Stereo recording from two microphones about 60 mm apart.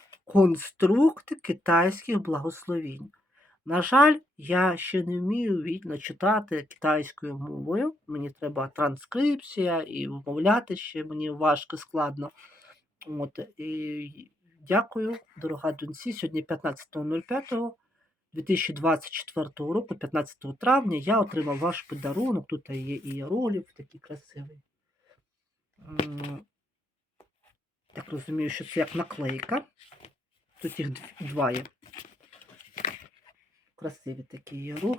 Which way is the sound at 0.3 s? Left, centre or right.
Right.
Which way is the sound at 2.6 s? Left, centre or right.
Right.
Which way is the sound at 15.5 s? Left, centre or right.
Right.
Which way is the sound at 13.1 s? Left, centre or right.
Right.